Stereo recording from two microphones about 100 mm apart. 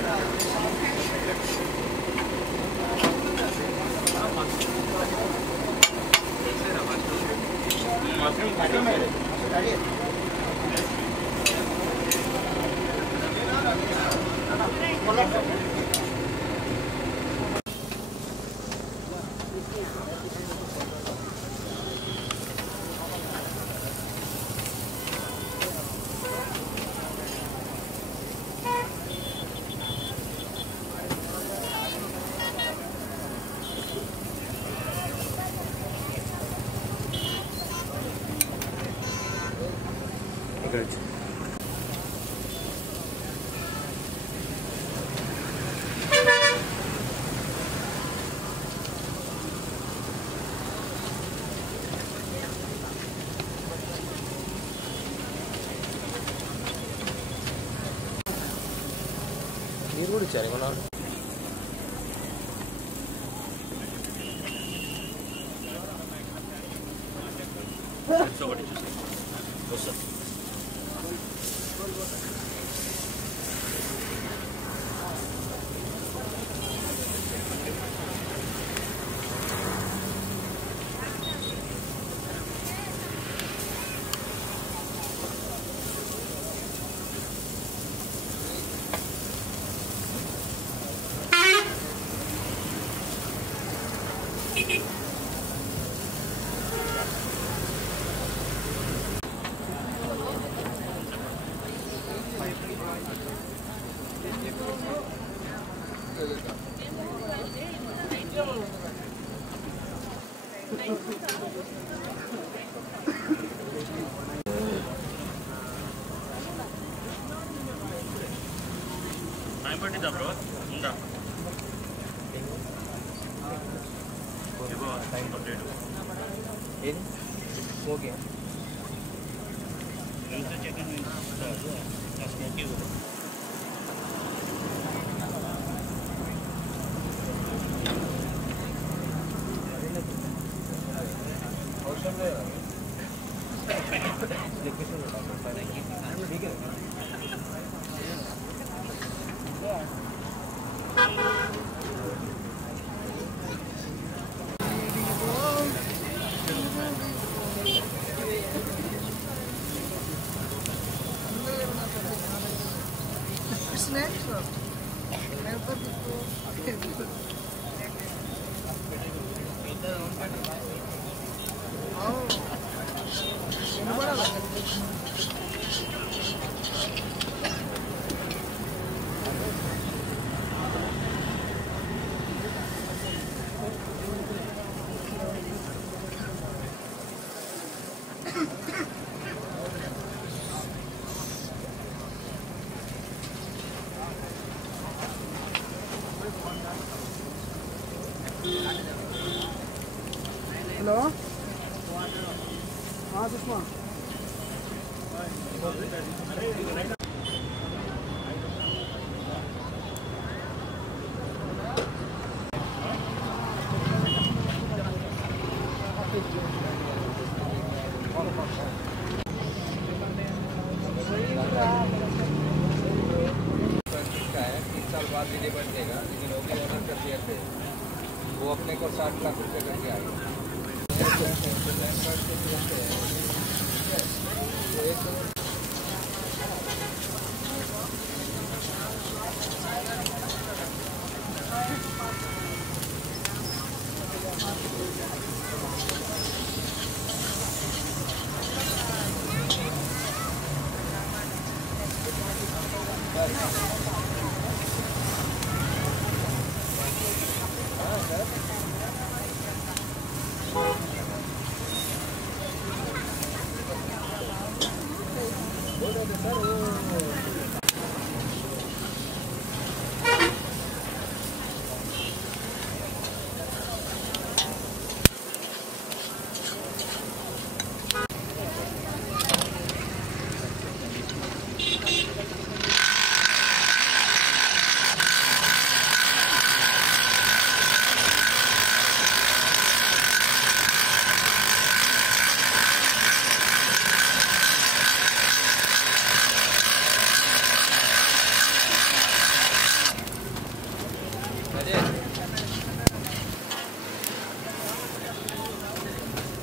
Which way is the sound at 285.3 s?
10° left (ahead or behind).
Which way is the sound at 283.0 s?
15° left (ahead or behind).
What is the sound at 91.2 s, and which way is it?
Vehicle, 10° right (ahead or behind).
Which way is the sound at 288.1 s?
10° left (ahead or behind).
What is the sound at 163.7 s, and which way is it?
Vehicle, centre (ahead or behind).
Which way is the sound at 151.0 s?
50° left (ahead or behind).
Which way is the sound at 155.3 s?
Centre (ahead or behind).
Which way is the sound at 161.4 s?
Centre (ahead or behind).